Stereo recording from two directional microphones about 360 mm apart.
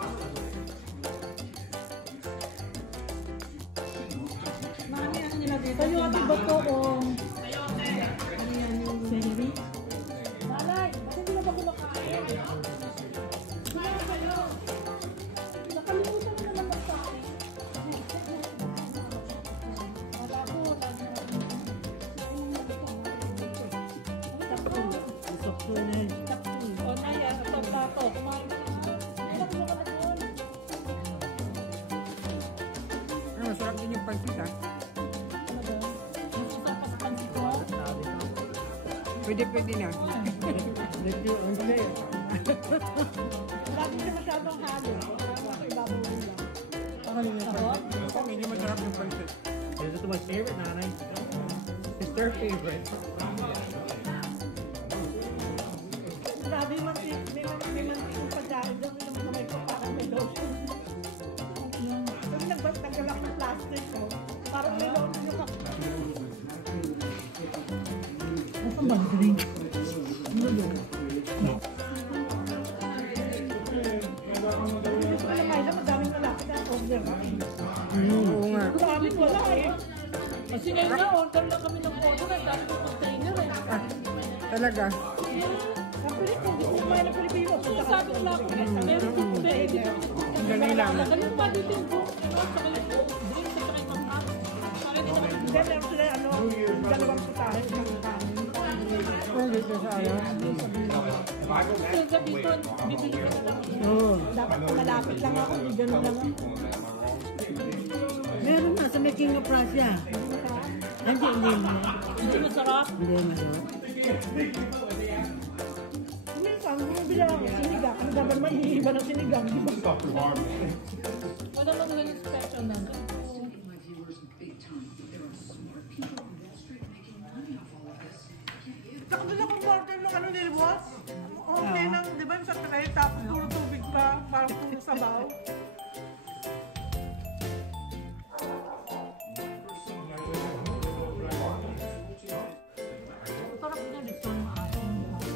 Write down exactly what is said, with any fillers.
Marami ano nila dito. Sayote ba to o? Sayote. Ayan yung celery. Malay, ba't hindi na ba kumakain? Kumain kayo. Nakalimutan na naman sa akin. Wala po. Tapon. Tapon eh. Tapon. O na yan. Ito plato. Kumain ka. Ano ko ka na doon? Ano, masarap din yung pansit ha? Ano doon? Masarap pa sa pansit ko? Pwede, pwede na. Let's do it. Lagi na masyadong halo. Ibabaw lang. Ako? Medyo masarap yung pansit. This is my favorite, nanay. It's their favorite. Grabe yung mantik. May mantik yung pagkain doon. May naman na may parang may lotion. Kami naggalak ng plastic ko. Parang may lotion yung kakita. Ano ba? Ano doon? No. Gusto ko na kaila, madaming malaki na order ha? Oo nga. Maraming wala eh. Kasi ngayon na, order lang kami ng order. Ang dami ng container eh. Ah, talaga? Ang pilit kung gusto kumain ng Pilipino. Sabi ko lang ako eh. Meron ko kung dahil dito. Ang galing lang. Ganun pa dito yung book. Sa kalit po. Drink sa kalit ng hap. Hindi, meron sila ano. Dalawang putahe. Oh, dito sa ayaw. Kaya dito, bibili ka na lang. Dapat malapit lang ako. Gano'n lang. Meron na sa may King of Prussia. Hindi, hindi na. Hindi masarap? Hindi masarap. Minsan, bumibili ako ng sinigang. Ano dapat maiiba ng sinigang? Wala lang ganun special na. Saka doon akong order ng ano nila, boss? Okay lang, di ba? Sa tray, tapos puro tubig pa, parang puro sabaw.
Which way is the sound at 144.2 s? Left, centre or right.
Centre.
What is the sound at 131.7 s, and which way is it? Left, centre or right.
Music, right.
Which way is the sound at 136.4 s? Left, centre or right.
Centre.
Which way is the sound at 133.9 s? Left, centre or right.
Right.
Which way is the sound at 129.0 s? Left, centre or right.
Right.